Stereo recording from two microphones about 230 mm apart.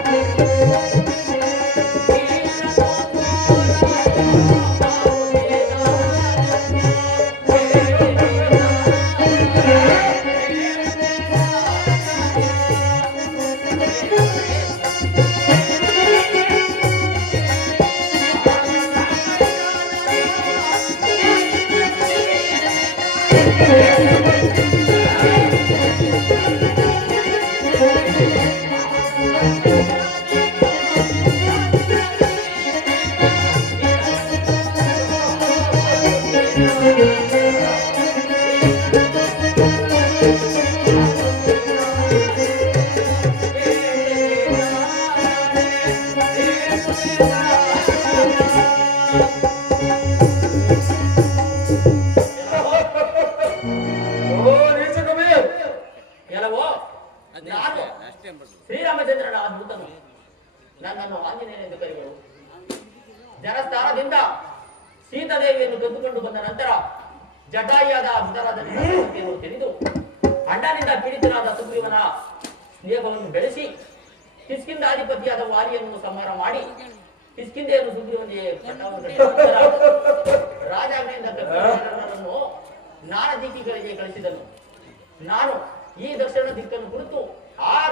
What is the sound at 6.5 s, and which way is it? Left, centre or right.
Music, left.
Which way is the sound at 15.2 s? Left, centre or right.
Left.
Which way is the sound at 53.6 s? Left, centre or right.
Left.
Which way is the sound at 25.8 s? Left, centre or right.
Left.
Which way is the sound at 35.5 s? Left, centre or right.
Left.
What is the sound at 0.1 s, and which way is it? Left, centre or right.
Tabla, left.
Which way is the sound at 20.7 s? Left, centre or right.
Left.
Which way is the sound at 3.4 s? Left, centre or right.
Left.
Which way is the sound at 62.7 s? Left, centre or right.
Left.